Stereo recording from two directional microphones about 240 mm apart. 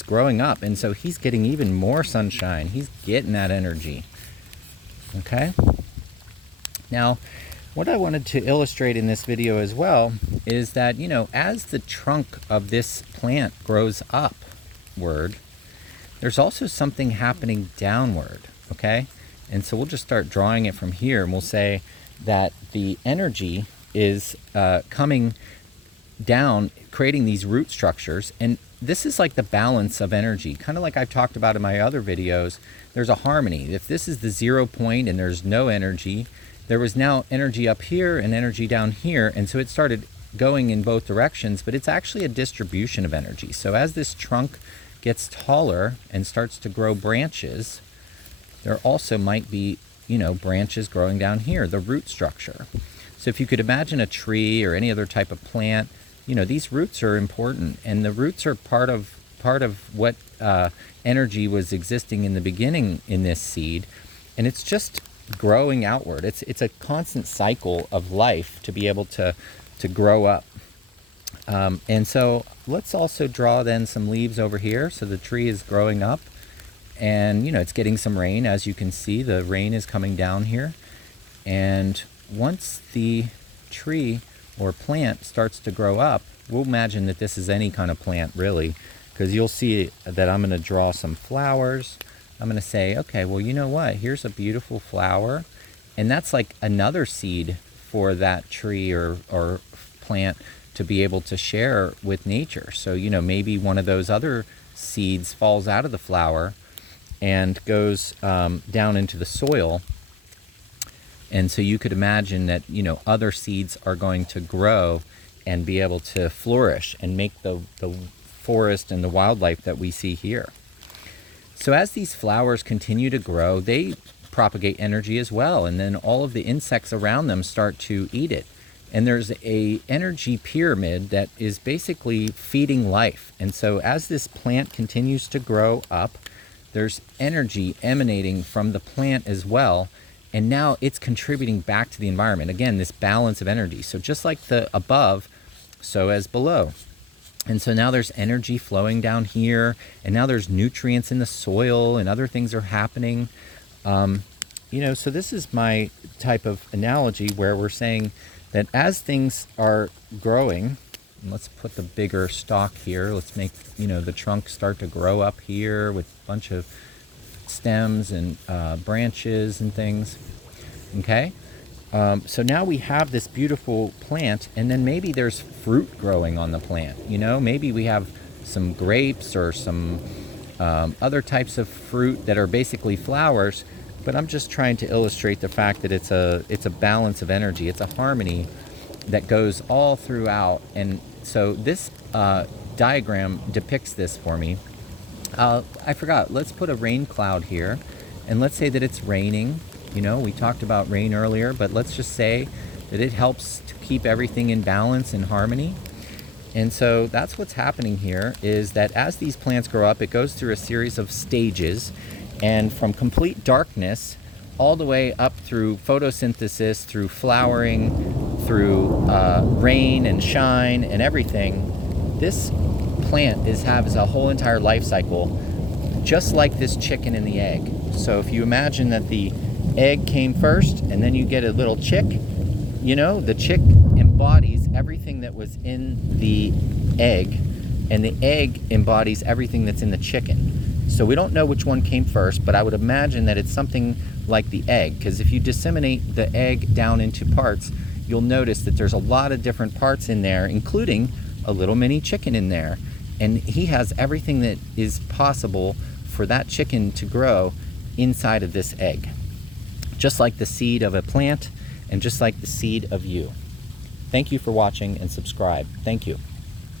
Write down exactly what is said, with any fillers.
growing up, and so he's getting even more sunshine. He's getting that energy. Okay? Now, what I wanted to illustrate in this video as well is that, you know, as the trunk of this plant grows upward, there's also something happening downward, okay? And so we'll just start drawing it from here, and we'll say that the energy is uh, coming down, creating these root structures, and this is like the balance of energy, kind of like I've talked about in my other videos. There's a harmony. If this is the zero point and there's no energy, there was now energy up here and energy down here, and so it started going in both directions, but it's actually a distribution of energy. So as this trunk gets taller and starts to grow branches, there also might be, you know, branches growing down here, the root structure. So if you could imagine a tree or any other type of plant, you know, these roots are important, and the roots are part of part of what uh, energy was existing in the beginning in this seed, and it's just growing outward. It's it's a constant cycle of life to be able to to grow up. Um, and so let's also draw then some leaves over here. So the tree is growing up, and you know, it's getting some rain. As you can see, the rain is coming down here, and once the tree or plant starts to grow up, we'll imagine that this is any kind of plant really, because you'll see that I'm going to draw some flowers. I'm going to say, okay, well, you know what? Here's a beautiful flower, and that's like another seed for that tree or, or plant to be able to share with nature. So, you know, maybe one of those other seeds falls out of the flower and goes um, down into the soil. And so you could imagine that, you know, other seeds are going to grow and be able to flourish and make the, the forest and the wildlife that we see here. So as these flowers continue to grow, they propagate energy as well, and then all of the insects around them start to eat it. And there's a energy pyramid that is basically feeding life. And so as this plant continues to grow up, there's energy emanating from the plant as well, and now it's contributing back to the environment. Again, this balance of energy. So just like the above, so as below. And so now there's energy flowing down here, and now there's nutrients in the soil, and other things are happening. Um, you know, so this is my type of analogy where we're saying that as things are growing, and let's put the bigger stalk here. Let's make, you know, the trunk start to grow up here with a bunch of stems and uh, branches and things. Okay. Um, so now we have this beautiful plant, and then maybe there's fruit growing on the plant. You know, maybe we have some grapes or some um, other types of fruit that are basically flowers, but I'm just trying to illustrate the fact that it's a it's a balance of energy. It's a harmony that goes all throughout. And so this uh, diagram depicts this for me. Uh, I forgot, let's put a rain cloud here, and let's say that it's raining. You know, we talked about rain earlier, but let's just say that it helps to keep everything in balance and harmony. And so that's what's happening here, is that as these plants grow up, it goes through a series of stages, and from complete darkness all the way up through photosynthesis, through flowering, through uh, rain and shine and everything. This plant is has a whole entire life cycle, just like this chicken and the egg. So if you imagine that the egg came first, and then you get a little chick, you know, the chick embodies everything that was in the egg, and the egg embodies everything that's in the chicken. So we don't know which one came first, but I would imagine that it's something like the egg, because if you disseminate the egg down into parts, you'll notice that there's a lot of different parts in there, including a little mini chicken in there. And he has everything that is possible for that chicken to grow inside of this egg. Just like the seed of a plant, and just like the seed of you. Thank you for watching, and subscribe. Thank you.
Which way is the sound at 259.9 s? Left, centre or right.
Left.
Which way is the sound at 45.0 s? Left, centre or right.
Left.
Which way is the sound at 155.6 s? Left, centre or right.
Left.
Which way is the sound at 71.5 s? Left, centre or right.
Left.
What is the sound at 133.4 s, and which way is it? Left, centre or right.
Speech, left.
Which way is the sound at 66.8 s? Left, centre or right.
Left.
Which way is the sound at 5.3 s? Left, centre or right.
Left.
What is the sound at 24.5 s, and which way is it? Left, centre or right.
Speech, left.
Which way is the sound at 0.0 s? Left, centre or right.
Left.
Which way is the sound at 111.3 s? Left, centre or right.
Left.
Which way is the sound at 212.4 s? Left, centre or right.
Left.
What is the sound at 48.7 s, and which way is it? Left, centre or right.
Speech, left.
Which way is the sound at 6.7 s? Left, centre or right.
Left.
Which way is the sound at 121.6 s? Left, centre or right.
Left.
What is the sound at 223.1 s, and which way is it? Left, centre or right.
Speech, left.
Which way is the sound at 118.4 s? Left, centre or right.
Left.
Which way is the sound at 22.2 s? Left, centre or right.
Left.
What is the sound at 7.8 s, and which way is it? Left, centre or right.
Speech, left.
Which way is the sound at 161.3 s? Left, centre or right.
Left.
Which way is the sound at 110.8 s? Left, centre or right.
Left.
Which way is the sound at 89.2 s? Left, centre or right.
Left.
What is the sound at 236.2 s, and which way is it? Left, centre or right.
Speech, left.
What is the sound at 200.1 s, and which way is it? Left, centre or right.
Speech, left.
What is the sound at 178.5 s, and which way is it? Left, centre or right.
Speech, left.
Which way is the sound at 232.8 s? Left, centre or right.
Left.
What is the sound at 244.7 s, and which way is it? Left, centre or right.
Speech, left.